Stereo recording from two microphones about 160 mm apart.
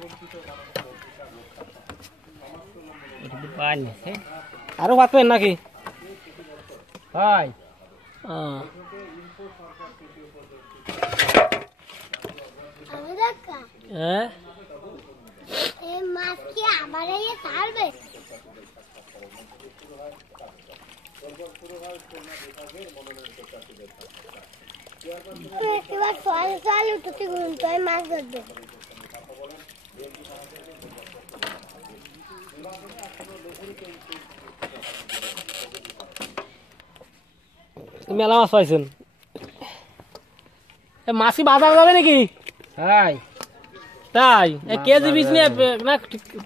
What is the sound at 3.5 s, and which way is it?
Speech, 55° right (ahead or behind).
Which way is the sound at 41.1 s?
5° left (ahead or behind).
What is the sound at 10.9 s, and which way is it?
Dishes, 10° left (ahead or behind).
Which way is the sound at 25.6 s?
40° right (ahead or behind).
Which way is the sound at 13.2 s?
20° left (ahead or behind).